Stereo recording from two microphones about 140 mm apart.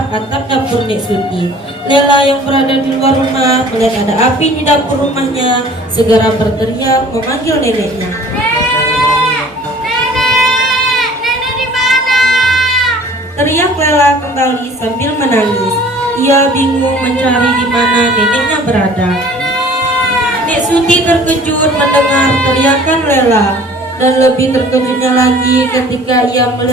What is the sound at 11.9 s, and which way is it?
Music, centre (ahead or behind).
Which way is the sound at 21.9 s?
10° left (ahead or behind).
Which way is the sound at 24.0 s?
20° left (ahead or behind).